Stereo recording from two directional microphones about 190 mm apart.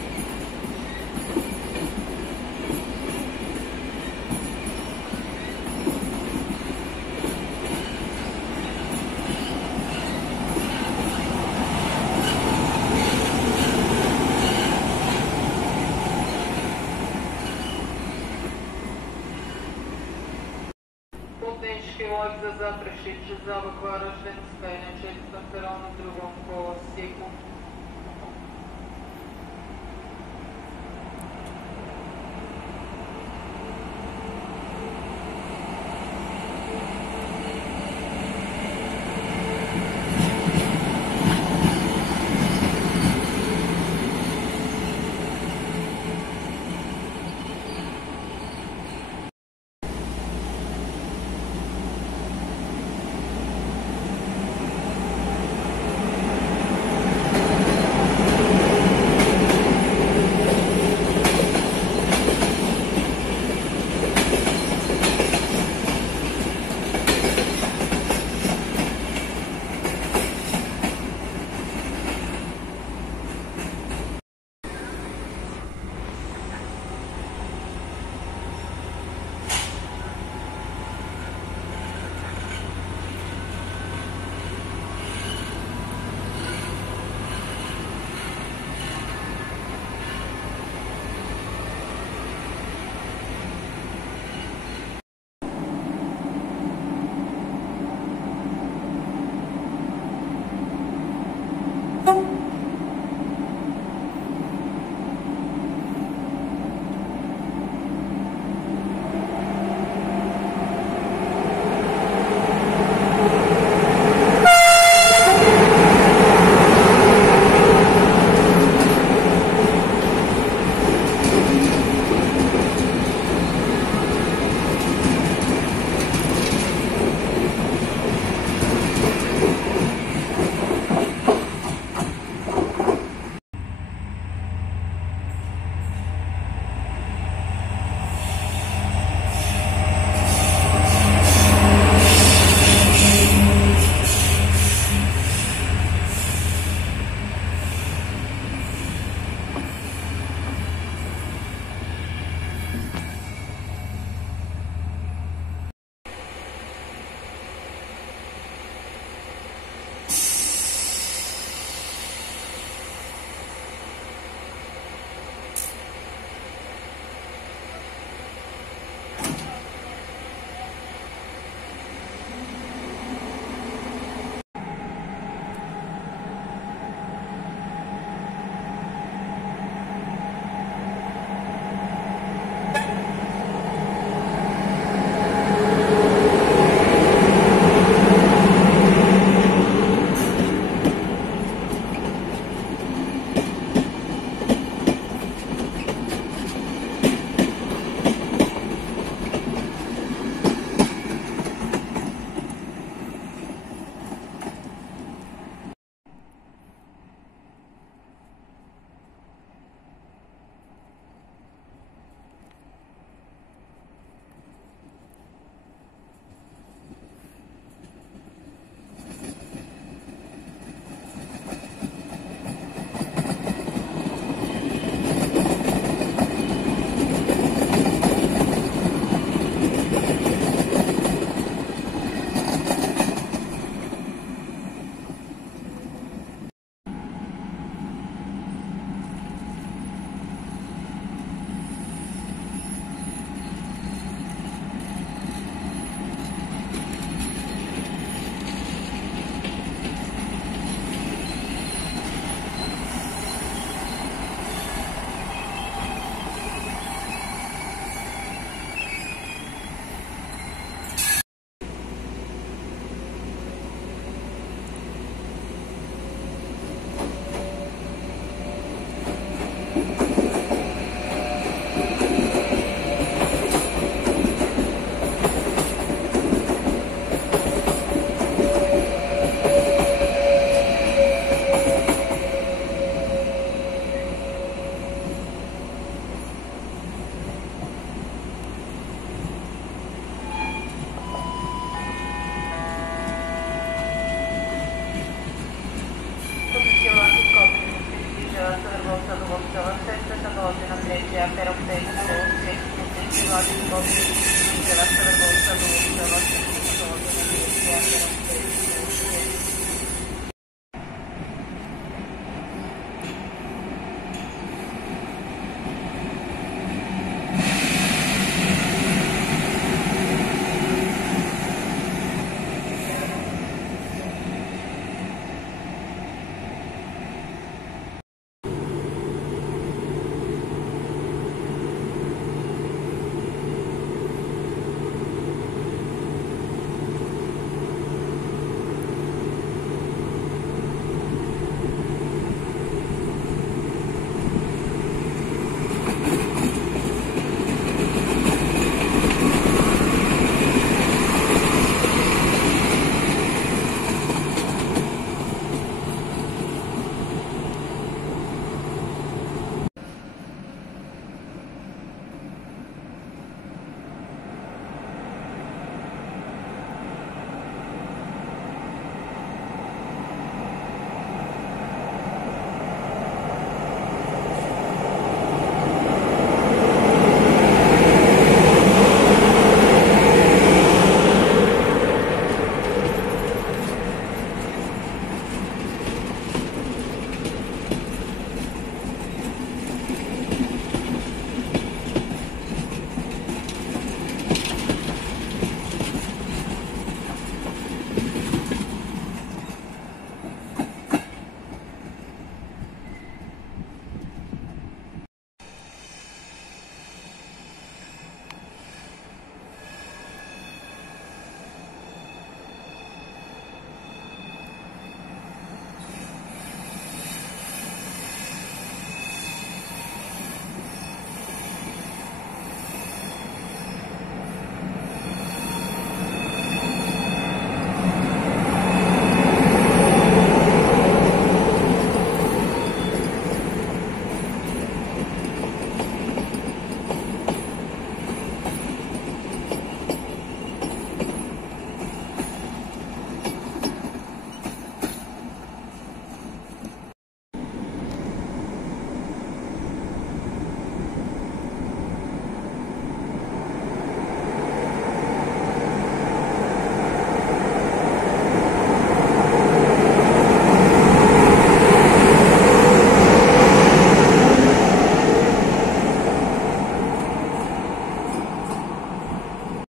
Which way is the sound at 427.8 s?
25° right (ahead or behind).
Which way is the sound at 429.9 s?
25° left (ahead or behind).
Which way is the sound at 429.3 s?
20° left (ahead or behind).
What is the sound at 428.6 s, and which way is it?
Vehicle, 5° right (ahead or behind).